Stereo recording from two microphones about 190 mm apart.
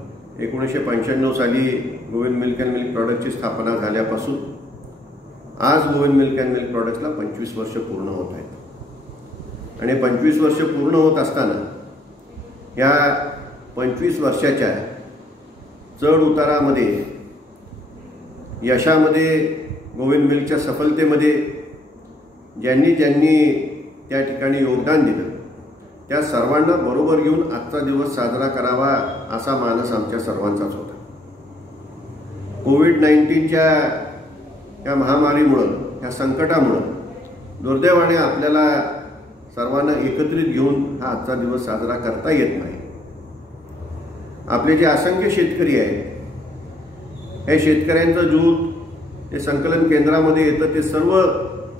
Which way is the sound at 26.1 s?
15° right (ahead or behind).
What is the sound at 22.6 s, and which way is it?
A man's voice, 15° right (ahead or behind).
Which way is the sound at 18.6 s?
15° right (ahead or behind).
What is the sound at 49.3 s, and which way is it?
A man's voice, 15° right (ahead or behind).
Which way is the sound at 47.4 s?
15° right (ahead or behind).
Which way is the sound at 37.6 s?
15° right (ahead or behind).